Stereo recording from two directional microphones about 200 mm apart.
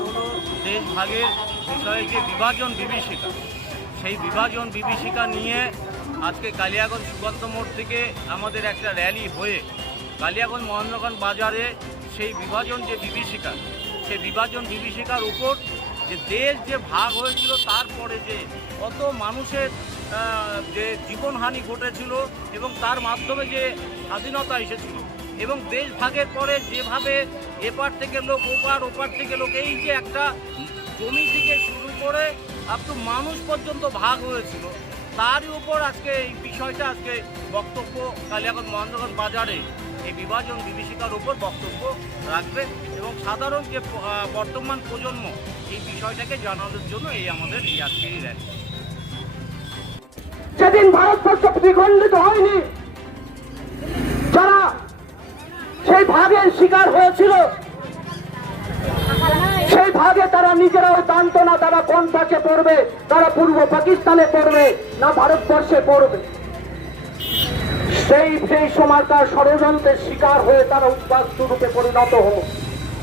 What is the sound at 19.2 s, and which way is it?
Speech, 5° left (ahead or behind).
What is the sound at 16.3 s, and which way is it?
Speech, 10° left (ahead or behind).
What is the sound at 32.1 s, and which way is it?
Speech, 10° left (ahead or behind).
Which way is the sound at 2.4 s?
5° left (ahead or behind).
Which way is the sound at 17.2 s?
25° left (ahead or behind).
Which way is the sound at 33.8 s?
10° left (ahead or behind).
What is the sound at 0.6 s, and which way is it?
Speech, 5° left (ahead or behind).